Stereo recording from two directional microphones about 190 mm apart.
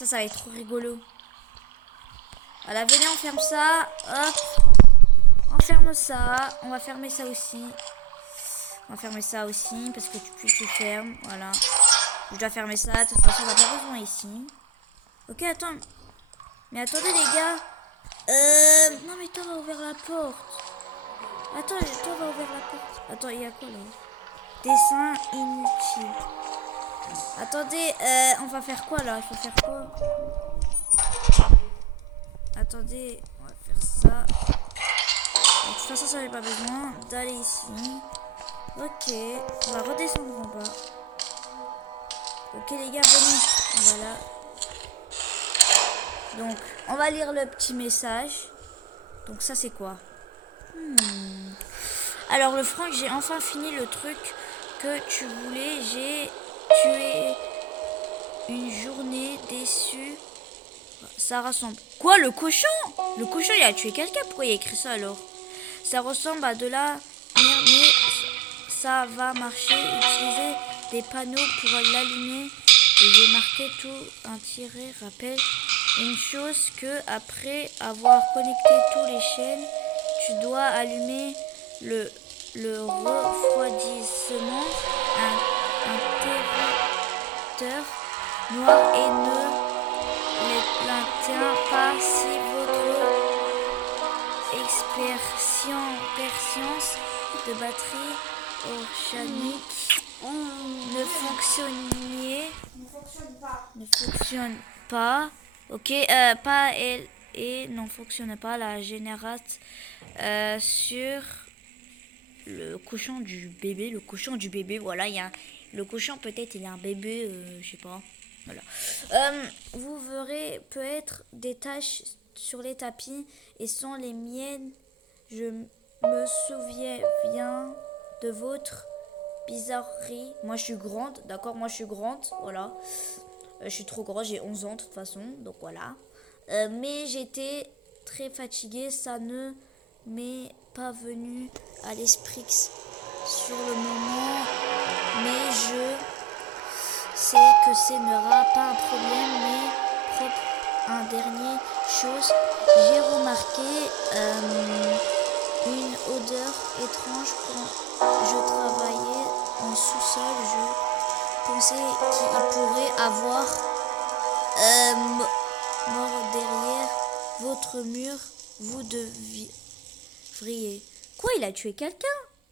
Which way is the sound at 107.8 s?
10° left (ahead or behind).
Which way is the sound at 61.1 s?
10° left (ahead or behind).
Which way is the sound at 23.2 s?
10° left (ahead or behind).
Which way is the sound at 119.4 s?
5° left (ahead or behind).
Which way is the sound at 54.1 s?
45° right (ahead or behind).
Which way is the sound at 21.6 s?
5° left (ahead or behind).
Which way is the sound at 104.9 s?
5° left (ahead or behind).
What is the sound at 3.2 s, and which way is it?
Speech, 5° left (ahead or behind).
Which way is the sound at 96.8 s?
50° right (ahead or behind).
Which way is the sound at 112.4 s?
5° left (ahead or behind).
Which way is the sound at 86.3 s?
45° right (ahead or behind).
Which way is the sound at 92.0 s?
30° right (ahead or behind).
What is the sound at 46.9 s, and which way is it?
A woman's voice, centre (ahead or behind).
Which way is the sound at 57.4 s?
45° right (ahead or behind).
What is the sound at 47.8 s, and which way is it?
A woman's voice, 10° left (ahead or behind).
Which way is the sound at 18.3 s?
5° left (ahead or behind).